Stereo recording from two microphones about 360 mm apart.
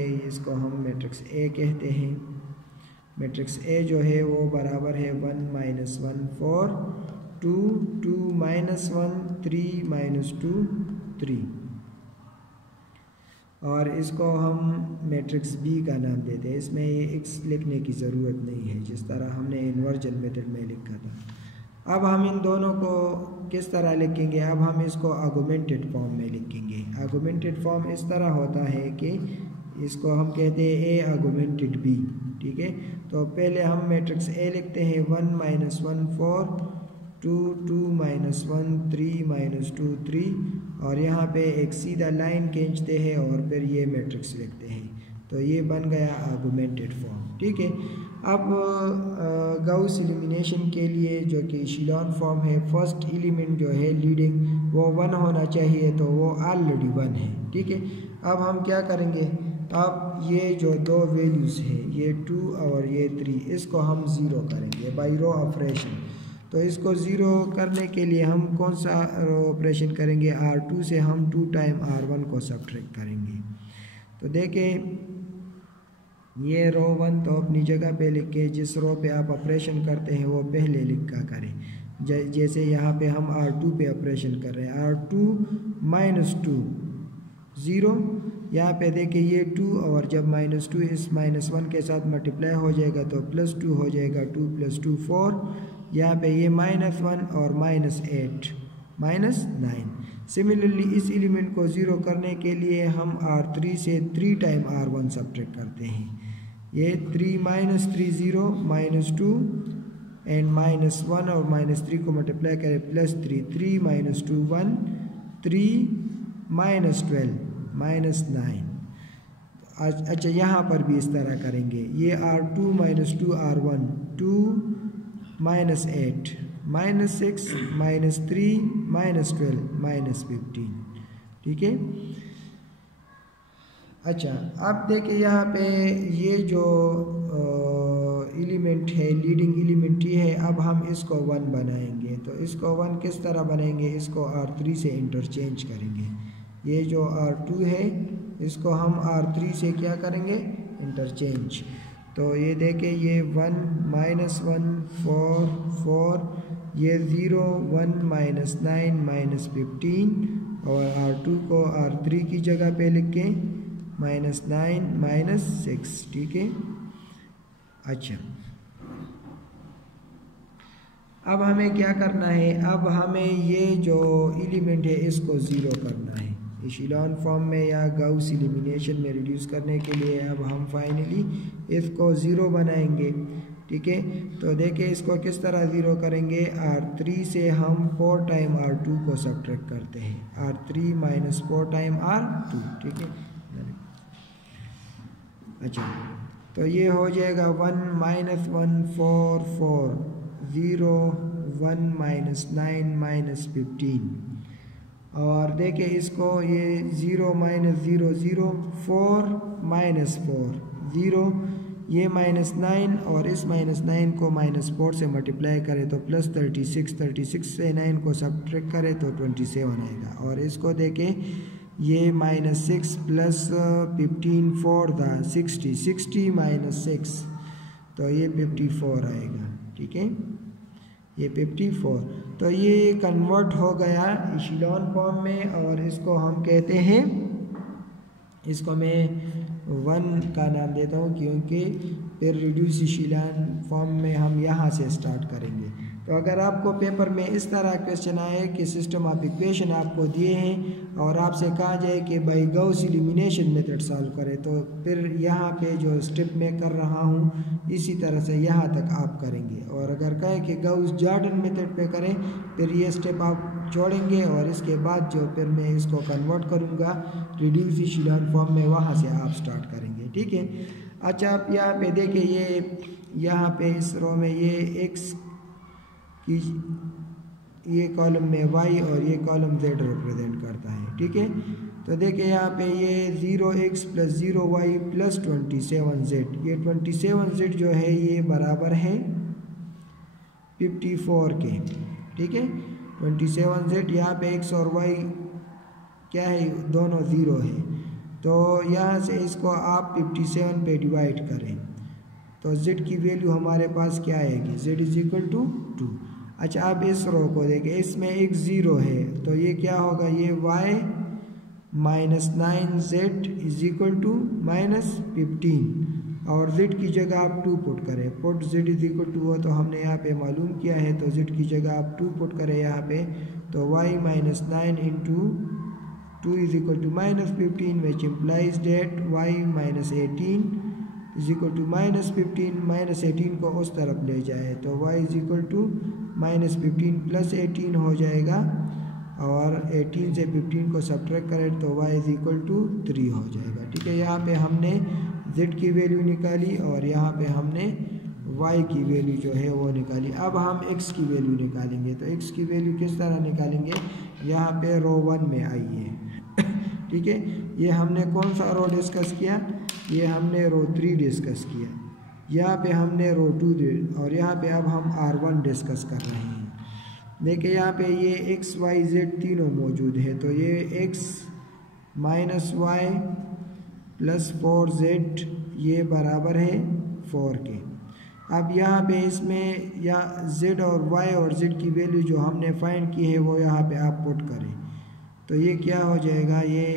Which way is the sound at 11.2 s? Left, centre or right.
Centre.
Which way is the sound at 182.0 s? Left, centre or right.
Right.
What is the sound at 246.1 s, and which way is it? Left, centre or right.
A man's voice, centre.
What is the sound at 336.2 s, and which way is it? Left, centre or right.
A man's voice, centre.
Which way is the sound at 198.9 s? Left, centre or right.
Right.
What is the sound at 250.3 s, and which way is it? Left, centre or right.
Mantra, centre.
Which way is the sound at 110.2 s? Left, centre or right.
Right.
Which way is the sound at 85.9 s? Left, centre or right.
Right.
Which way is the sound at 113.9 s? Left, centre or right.
Right.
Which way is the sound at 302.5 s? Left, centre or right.
Centre.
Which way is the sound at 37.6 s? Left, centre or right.
Centre.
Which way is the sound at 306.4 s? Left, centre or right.
Centre.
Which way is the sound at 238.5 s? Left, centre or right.
Centre.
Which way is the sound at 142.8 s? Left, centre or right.
Centre.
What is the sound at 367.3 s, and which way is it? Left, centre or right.
Mantra, centre.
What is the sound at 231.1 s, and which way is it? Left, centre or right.
A man's voice, centre.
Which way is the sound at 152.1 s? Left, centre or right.
Right.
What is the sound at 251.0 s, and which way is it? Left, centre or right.
Speech, centre.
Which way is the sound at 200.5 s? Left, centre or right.
Right.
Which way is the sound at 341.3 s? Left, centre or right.
Centre.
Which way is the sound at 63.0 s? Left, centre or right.
Centre.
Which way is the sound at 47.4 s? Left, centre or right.
Centre.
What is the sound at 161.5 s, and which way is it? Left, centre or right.
Speech, right.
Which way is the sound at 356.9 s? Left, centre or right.
Centre.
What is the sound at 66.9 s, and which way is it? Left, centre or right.
Mantra, centre.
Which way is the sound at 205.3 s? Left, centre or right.
Right.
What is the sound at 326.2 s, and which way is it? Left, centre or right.
A man's voice, centre.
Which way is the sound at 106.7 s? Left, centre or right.
Right.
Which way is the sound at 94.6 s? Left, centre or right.
Right.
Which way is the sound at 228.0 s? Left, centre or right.
Centre.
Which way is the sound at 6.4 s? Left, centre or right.
Right.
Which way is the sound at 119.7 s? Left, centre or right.
Centre.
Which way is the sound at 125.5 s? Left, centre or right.
Centre.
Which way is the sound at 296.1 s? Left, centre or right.
Centre.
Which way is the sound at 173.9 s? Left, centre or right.
Right.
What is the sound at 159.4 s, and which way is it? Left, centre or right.
Speech, right.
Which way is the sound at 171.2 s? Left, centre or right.
Right.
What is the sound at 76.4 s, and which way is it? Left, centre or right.
A man's voice, right.